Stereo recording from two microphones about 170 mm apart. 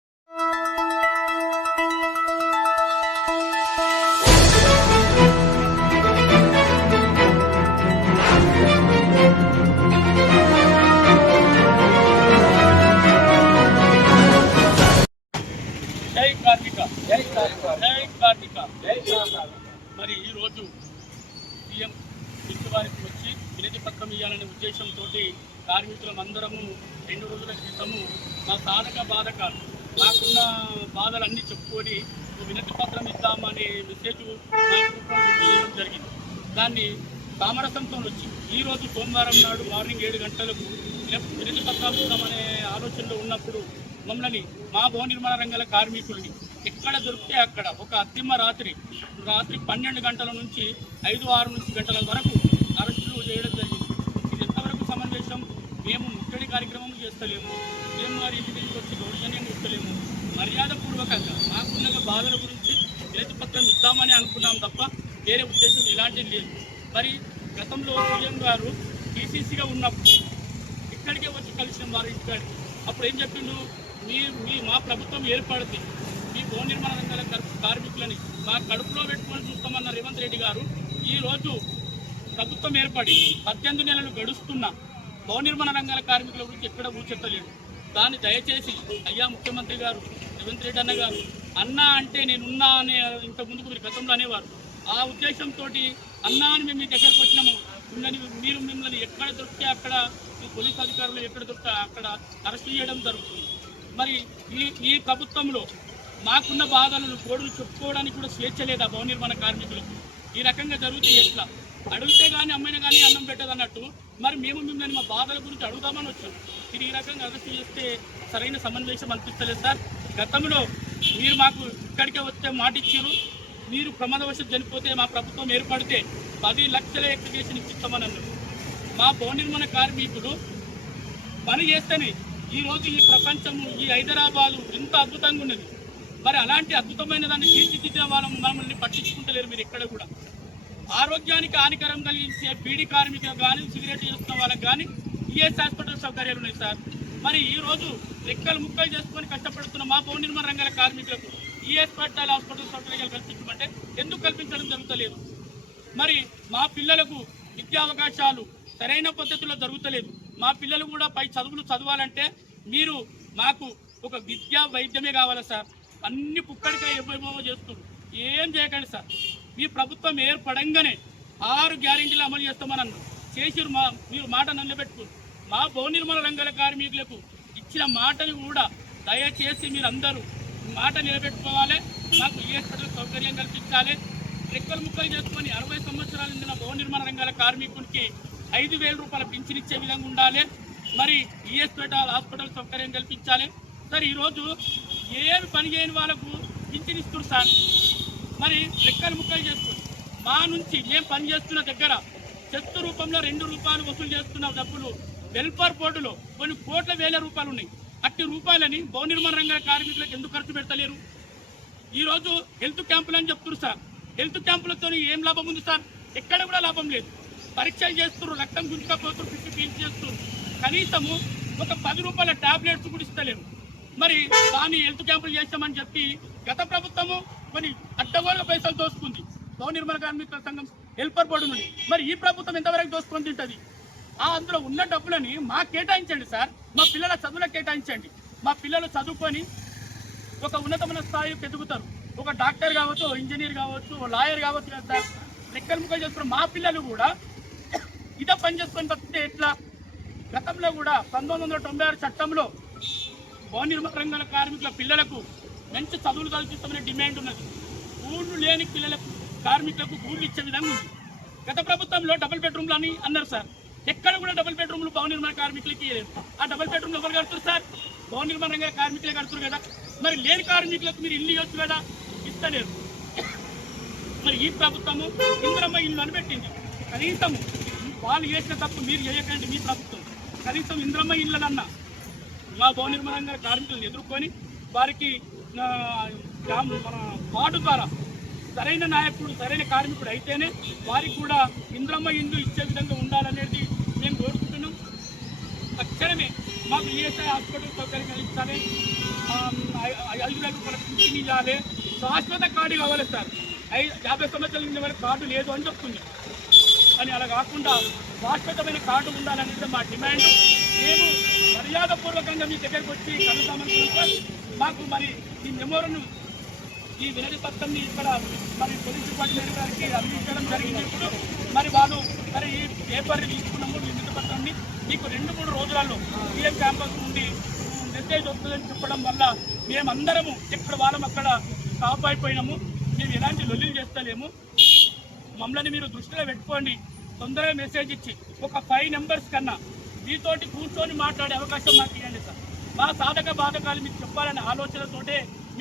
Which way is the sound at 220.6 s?
10° right (ahead or behind).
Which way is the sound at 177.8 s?
10° right (ahead or behind).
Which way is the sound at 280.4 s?
5° right (ahead or behind).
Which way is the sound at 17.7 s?
5° right (ahead or behind).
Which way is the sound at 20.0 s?
10° right (ahead or behind).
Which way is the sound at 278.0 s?
10° right (ahead or behind).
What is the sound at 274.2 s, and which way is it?
Speech, 5° right (ahead or behind).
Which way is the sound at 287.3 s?
10° right (ahead or behind).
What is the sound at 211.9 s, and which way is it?
A man's voice, 15° right (ahead or behind).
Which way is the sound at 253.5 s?
5° right (ahead or behind).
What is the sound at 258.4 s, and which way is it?
A man's voice, centre (ahead or behind).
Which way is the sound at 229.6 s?
5° right (ahead or behind).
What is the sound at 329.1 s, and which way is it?
Speech, 5° right (ahead or behind).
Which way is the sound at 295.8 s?
5° right (ahead or behind).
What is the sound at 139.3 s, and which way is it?
Speech, 5° right (ahead or behind).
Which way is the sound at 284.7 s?
5° right (ahead or behind).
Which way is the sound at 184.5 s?
5° right (ahead or behind).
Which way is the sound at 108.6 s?
5° right (ahead or behind).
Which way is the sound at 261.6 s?
5° right (ahead or behind).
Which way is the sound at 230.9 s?
Centre (ahead or behind).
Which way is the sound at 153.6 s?
5° right (ahead or behind).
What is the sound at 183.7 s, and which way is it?
A man's voice, 5° right (ahead or behind).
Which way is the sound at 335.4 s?
5° right (ahead or behind).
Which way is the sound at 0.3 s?
Centre (ahead or behind).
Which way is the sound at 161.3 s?
10° right (ahead or behind).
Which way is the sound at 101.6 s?
5° right (ahead or behind).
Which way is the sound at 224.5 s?
10° right (ahead or behind).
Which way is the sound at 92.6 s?
5° right (ahead or behind).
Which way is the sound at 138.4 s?
10° right (ahead or behind).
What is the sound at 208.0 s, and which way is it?
A man's voice, 10° right (ahead or behind).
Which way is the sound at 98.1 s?
5° right (ahead or behind).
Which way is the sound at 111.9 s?
10° right (ahead or behind).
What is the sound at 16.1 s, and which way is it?
Vehicle, 10° right (ahead or behind).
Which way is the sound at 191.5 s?
10° right (ahead or behind).